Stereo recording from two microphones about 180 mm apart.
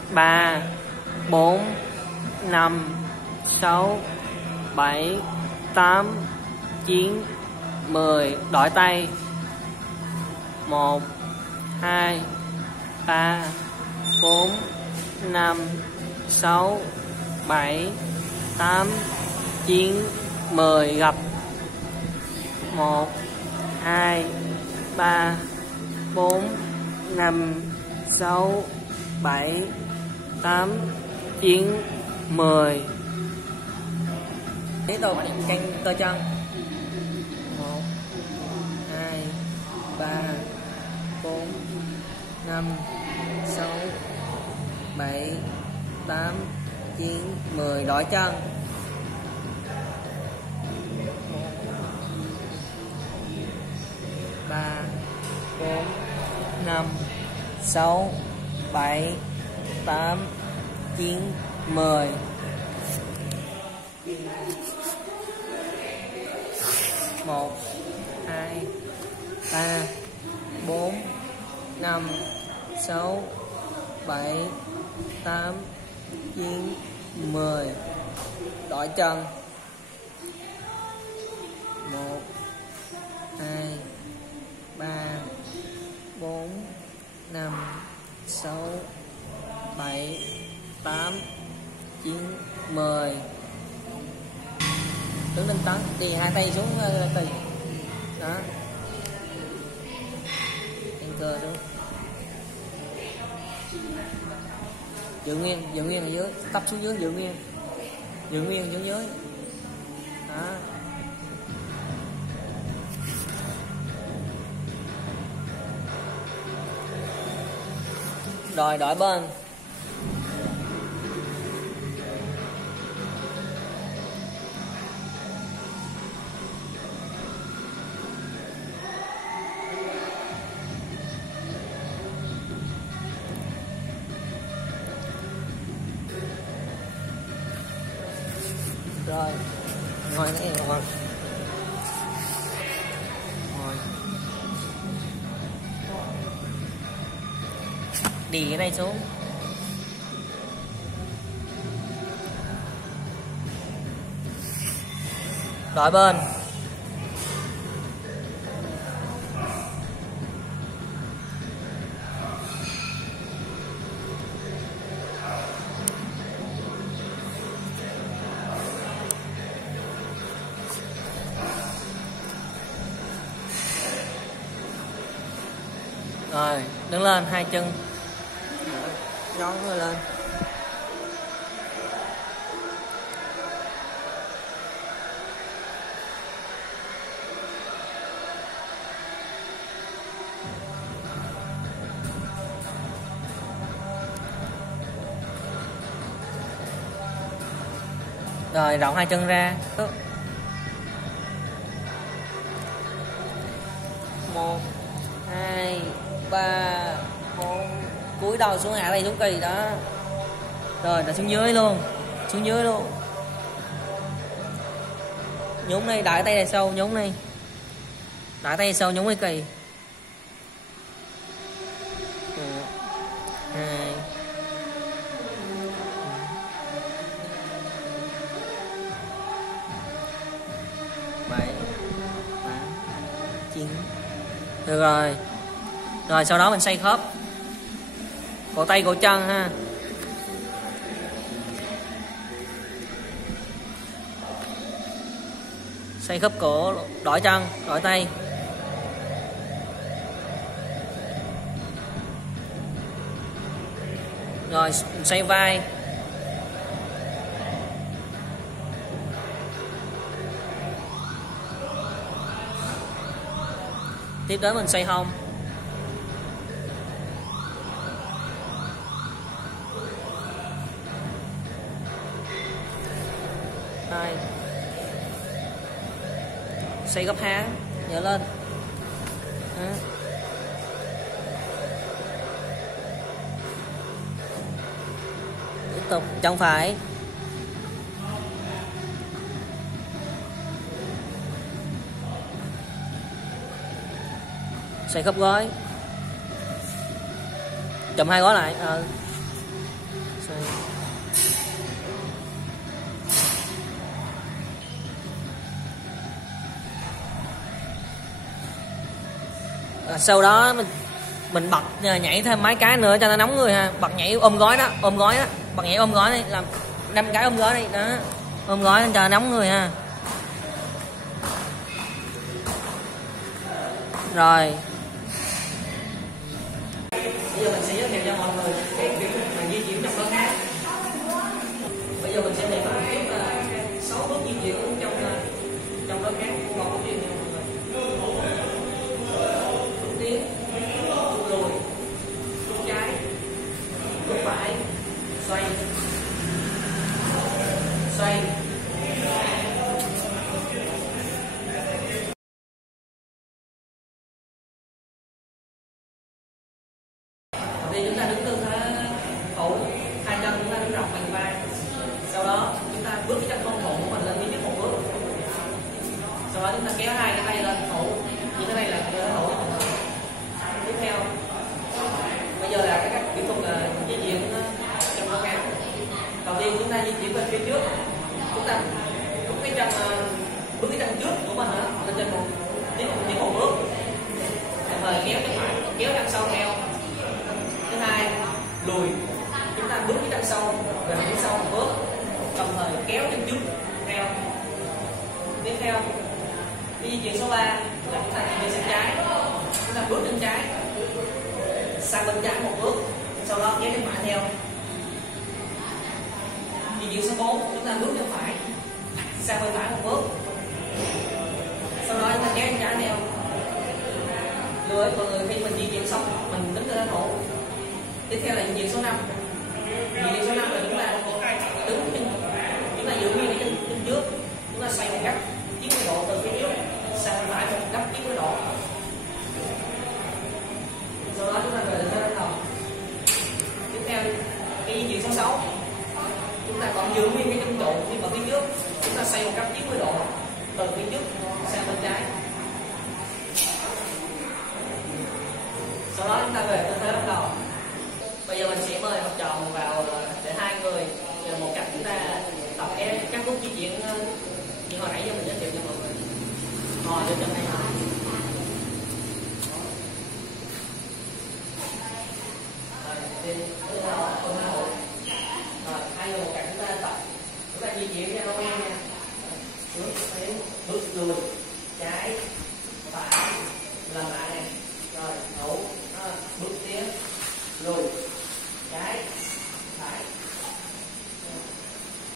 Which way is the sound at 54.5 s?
15° left (ahead or behind).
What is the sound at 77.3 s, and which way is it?
Speech, 20° left (ahead or behind).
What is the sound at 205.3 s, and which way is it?
Music, 5° left (ahead or behind).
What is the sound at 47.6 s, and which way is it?
Speech, 15° left (ahead or behind).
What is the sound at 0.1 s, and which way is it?
Speech, 10° left (ahead or behind).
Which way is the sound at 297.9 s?
5° left (ahead or behind).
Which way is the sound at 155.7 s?
Centre (ahead or behind).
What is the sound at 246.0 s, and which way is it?
A man's voice, centre (ahead or behind).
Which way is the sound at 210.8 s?
Centre (ahead or behind).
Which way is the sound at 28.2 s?
10° left (ahead or behind).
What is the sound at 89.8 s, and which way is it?
A man's voice, 20° left (ahead or behind).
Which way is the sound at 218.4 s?
5° left (ahead or behind).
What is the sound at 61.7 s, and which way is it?
Speech, 10° left (ahead or behind).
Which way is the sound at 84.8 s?
20° left (ahead or behind).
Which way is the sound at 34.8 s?
15° left (ahead or behind).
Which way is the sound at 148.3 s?
5° right (ahead or behind).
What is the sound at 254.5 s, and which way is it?
A man's voice, centre (ahead or behind).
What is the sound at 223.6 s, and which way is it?
Music, centre (ahead or behind).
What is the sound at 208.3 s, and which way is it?
A woman's voice, centre (ahead or behind).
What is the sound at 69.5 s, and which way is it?
Speech, 20° left (ahead or behind).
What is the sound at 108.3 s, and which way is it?
Speech, 20° left (ahead or behind).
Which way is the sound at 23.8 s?
10° left (ahead or behind).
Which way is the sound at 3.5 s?
10° left (ahead or behind).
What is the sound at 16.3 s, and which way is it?
Speech, 5° left (ahead or behind).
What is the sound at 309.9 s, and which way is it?
A woman's voice, centre (ahead or behind).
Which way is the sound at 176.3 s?
Centre (ahead or behind).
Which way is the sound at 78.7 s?
20° left (ahead or behind).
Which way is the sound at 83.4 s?
15° left (ahead or behind).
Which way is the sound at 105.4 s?
20° left (ahead or behind).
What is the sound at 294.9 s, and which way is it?
Speech, 5° left (ahead or behind).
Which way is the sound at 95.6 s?
20° left (ahead or behind).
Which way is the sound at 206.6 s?
5° left (ahead or behind).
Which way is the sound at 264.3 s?
Centre (ahead or behind).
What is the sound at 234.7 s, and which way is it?
A man's voice, centre (ahead or behind).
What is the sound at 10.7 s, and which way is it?
Speech, 5° left (ahead or behind).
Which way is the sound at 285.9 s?
Centre (ahead or behind).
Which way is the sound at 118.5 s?
Centre (ahead or behind).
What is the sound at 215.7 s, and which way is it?
A woman's voice, centre (ahead or behind).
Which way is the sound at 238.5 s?
Centre (ahead or behind).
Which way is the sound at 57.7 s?
15° left (ahead or behind).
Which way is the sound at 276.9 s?
5° right (ahead or behind).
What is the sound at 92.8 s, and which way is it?
A woman's voice, 20° left (ahead or behind).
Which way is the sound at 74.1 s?
20° left (ahead or behind).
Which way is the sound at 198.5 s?
Centre (ahead or behind).